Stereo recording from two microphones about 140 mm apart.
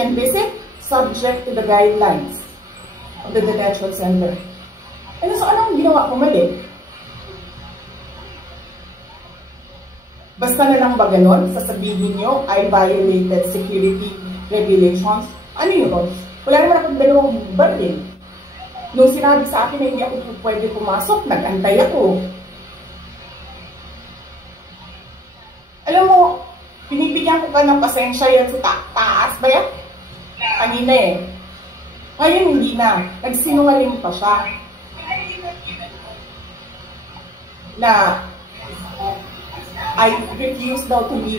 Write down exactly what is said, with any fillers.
and basic, subject to the guidelines of the detention center. And so, anong ginawa ko mali? Basta na lang ba ganon? Sasabihin nyo, I violated security regulations. Ano yun? Wala naman akong dalawang baril. Nung sinabi sa akin na hindi ako pwede pumasok, nag-antay ako. Alam mo, pinibigyan ko ka ng pasensya yan sa ta taas ba yan? Kanina eh. Ngayon hindi na. Nagsinungaling pa siya. Na I refuse now to leave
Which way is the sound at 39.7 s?
25° right (ahead or behind).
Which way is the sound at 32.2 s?
25° right (ahead or behind).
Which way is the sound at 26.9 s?
25° right (ahead or behind).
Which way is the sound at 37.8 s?
25° right (ahead or behind).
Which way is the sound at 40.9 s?
25° right (ahead or behind).